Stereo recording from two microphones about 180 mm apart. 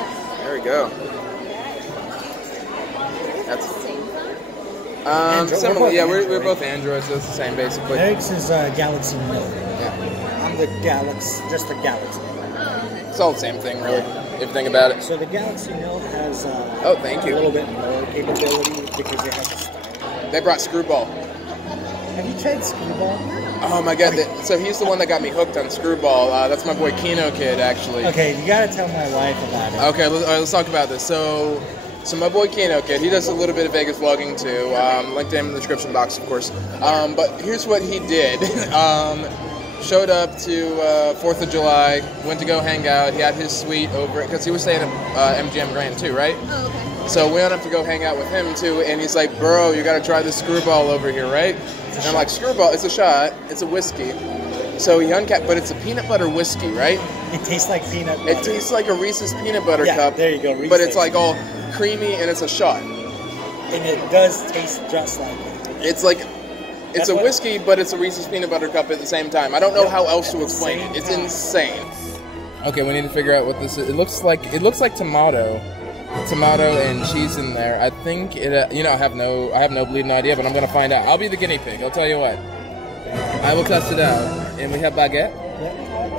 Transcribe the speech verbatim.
There we go. That's um, similar. Yeah, we're, we're both Androids, so it's the same basically. Eric's is uh, Galaxy Note. Yeah. I'm the Galaxy, just the Galaxy. It's all the same thing, really. If you think about it. So the Galaxy Note has uh, oh, thank you. a little bit more capability because it has a style. They brought Screwball. Have you tried Screwball? Oh my god! So he's the one that got me hooked on Screwball. Uh, that's my boy Kino Kid, actually. Okay, you gotta tell my wife about it. Okay, let's, all right, let's talk about this. So. So my boy Kino Kid, he does a little bit of Vegas vlogging too. Um, link to him in the description box, of course. Um, but here's what he did. um, showed up to uh, fourth of July, went to go hang out. He had his suite over, because he was staying at uh, M G M Grand too, right? Oh, okay. So we went up to go hang out with him too, and he's like, bro, you gotta try this Screwball over here, right? And I'm like, Screwball, it's a shot, it's a whiskey. So he uncapped, but it's a peanut butter whiskey, right? It tastes like peanut butter. It tastes like a Reese's peanut butter yeah, cup. There you go, Reese's. But it's like all creamy and it's a shot. And it does taste just like it. It's like, it's That's a whiskey, but it's a Reese's peanut butter cup at the same time. I don't know how else to explain it. It's insane. Okay, we need to figure out what this is. It looks like, it looks like tomato. Tomato and cheese in there. I think it, uh, you know, I have no, I have no bleeding idea, but I'm going to find out. I'll be the guinea pig, I'll tell you what. I will test it out. And we have baguette? Yep.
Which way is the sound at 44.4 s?
25° left (ahead or behind).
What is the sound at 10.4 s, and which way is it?
Speech, 55° right (ahead or behind).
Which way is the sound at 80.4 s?
75° left (ahead or behind).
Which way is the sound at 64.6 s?
55° right (ahead or behind).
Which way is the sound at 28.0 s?
50° right (ahead or behind).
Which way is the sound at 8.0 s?
60° right (ahead or behind).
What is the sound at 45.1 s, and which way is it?
Speech, 5° left (ahead or behind).